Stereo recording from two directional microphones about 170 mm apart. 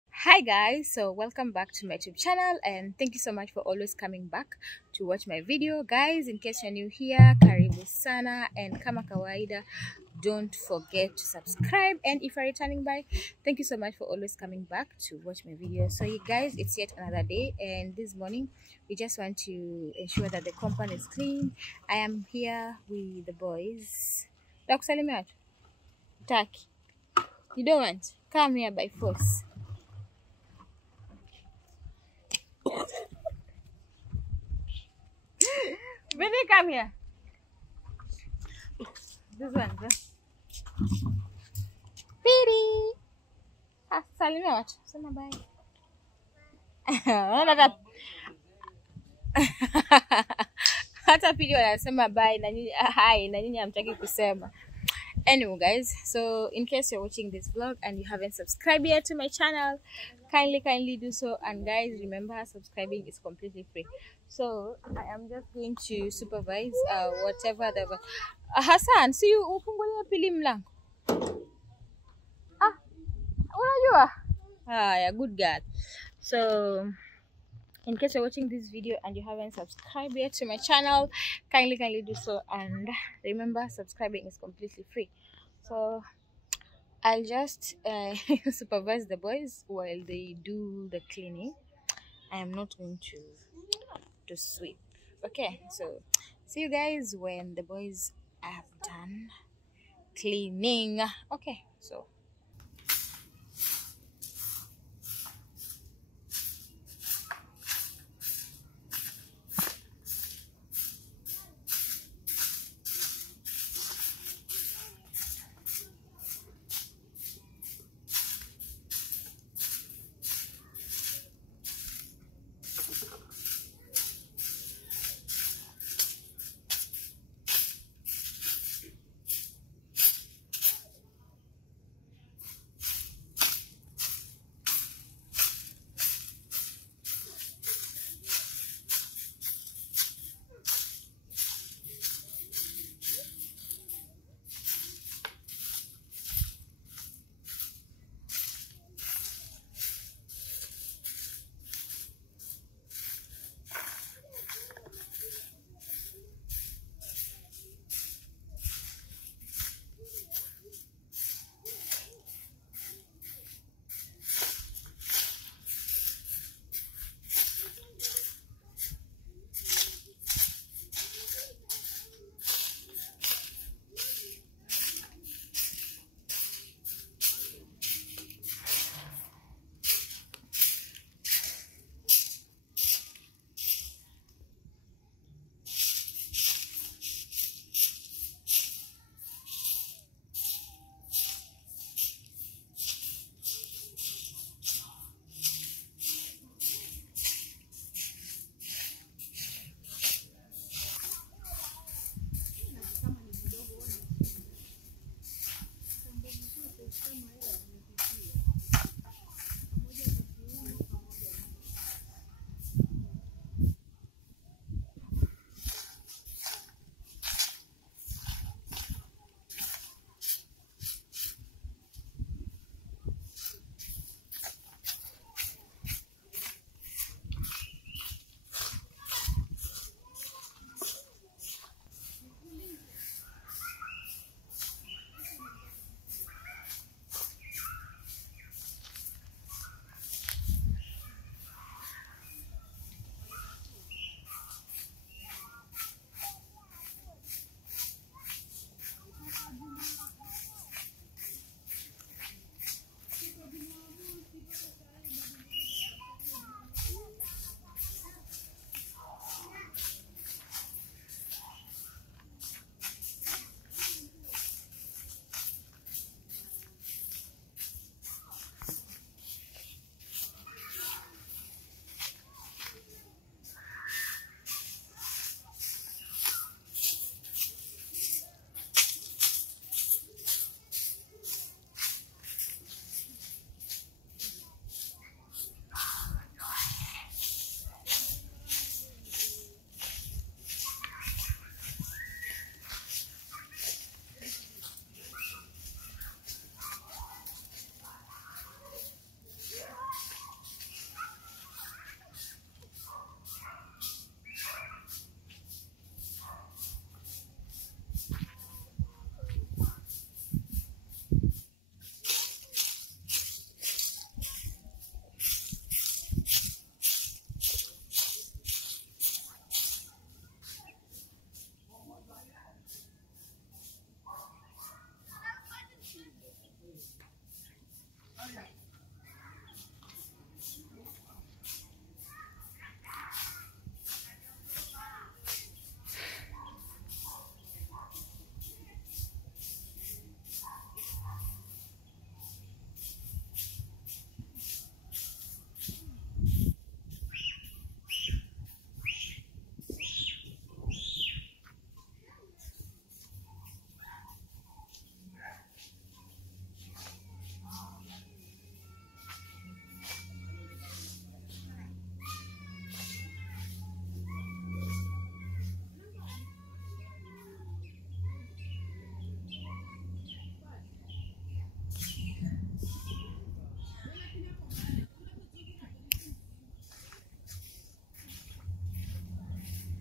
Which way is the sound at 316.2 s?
40° right (ahead or behind).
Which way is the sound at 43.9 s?
20° left (ahead or behind).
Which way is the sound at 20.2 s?
15° right (ahead or behind).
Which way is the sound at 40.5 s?
45° right (ahead or behind).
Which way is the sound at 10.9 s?
5° right (ahead or behind).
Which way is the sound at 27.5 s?
Centre (ahead or behind).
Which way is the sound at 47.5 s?
5° left (ahead or behind).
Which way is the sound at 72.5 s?
10° left (ahead or behind).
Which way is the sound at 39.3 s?
15° left (ahead or behind).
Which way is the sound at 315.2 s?
45° right (ahead or behind).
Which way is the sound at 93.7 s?
5° right (ahead or behind).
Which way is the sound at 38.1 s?
Centre (ahead or behind).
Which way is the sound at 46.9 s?
15° left (ahead or behind).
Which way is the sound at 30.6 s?
Centre (ahead or behind).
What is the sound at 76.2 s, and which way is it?
A woman's voice, 15° right (ahead or behind).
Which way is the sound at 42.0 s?
40° right (ahead or behind).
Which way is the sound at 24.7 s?
10° right (ahead or behind).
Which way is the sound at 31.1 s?
10° left (ahead or behind).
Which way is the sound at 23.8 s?
10° right (ahead or behind).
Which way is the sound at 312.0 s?
35° right (ahead or behind).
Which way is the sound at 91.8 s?
5° right (ahead or behind).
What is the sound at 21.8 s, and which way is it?
A woman's voice, 5° right (ahead or behind).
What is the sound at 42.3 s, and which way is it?
Child singing, 25° left (ahead or behind).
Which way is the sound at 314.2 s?
50° right (ahead or behind).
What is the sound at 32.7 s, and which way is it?
Hiccup, 10° right (ahead or behind).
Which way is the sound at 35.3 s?
10° right (ahead or behind).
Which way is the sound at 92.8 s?
5° right (ahead or behind).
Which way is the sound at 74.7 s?
Centre (ahead or behind).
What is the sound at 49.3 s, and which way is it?
A woman's voice, centre (ahead or behind).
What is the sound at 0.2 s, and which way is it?
A woman's voice, 5° right (ahead or behind).